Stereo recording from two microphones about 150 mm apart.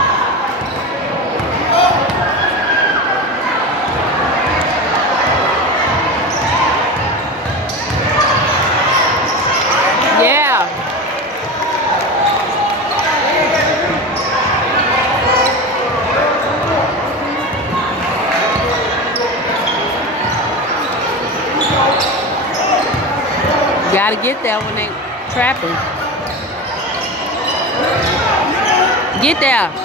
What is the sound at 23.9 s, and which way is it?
A woman's voice, 15° left (ahead or behind).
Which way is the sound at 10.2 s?
15° right (ahead or behind).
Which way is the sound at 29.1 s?
10° left (ahead or behind).